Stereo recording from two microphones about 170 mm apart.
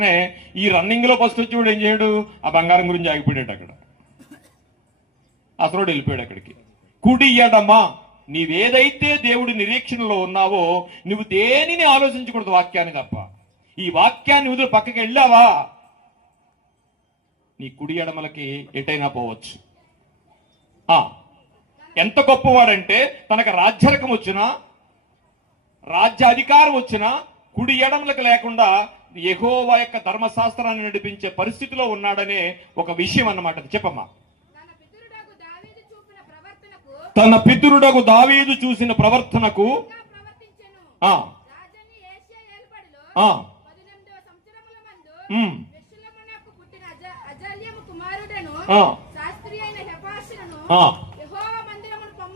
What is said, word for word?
ఈ రన్నింగ్ లో ఫస్ట్ వచ్చి ఏం చేయడు, ఆ బంగారం గురించి ఆగిపోయాడు. అక్కడ అసలు వెళ్ళిపోయాడు అక్కడికి. కుడి ఎడమ నీవేదైతే దేవుడి నిరీక్షణలో ఉన్నావో నువ్వు దేనిని ఆలోచించకూడదు, వాక్యాన్ని తప్ప. ఈ వాక్యాన్ని వదిలి పక్కకి వెళ్ళావా నీ కుడి ఎడమలకి ఎటైనా పోవచ్చు. ఆ ఎంత గొప్పవాడంటే తనకు రాజ్యరకం వచ్చినా రాజ్య అధికారం వచ్చినా కుడి ఎడమలకు లేకుండా యెహోవా యొక్క ధర్మశాస్త్రాన్ని నడిపించే పరిస్థితిలో ఉన్నాడనే ఒక విషయం అన్నమాట. చెప్పమ్మా. తన పితరుడకు దావీదు చూసిన ప్రవర్తనకు ఆ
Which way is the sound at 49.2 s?
70° left (ahead or behind).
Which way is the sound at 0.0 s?
40° right (ahead or behind).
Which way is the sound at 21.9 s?
40° right (ahead or behind).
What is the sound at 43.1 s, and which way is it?
Speech, 40° right (ahead or behind).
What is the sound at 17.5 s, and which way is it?
A man's voice, 40° right (ahead or behind).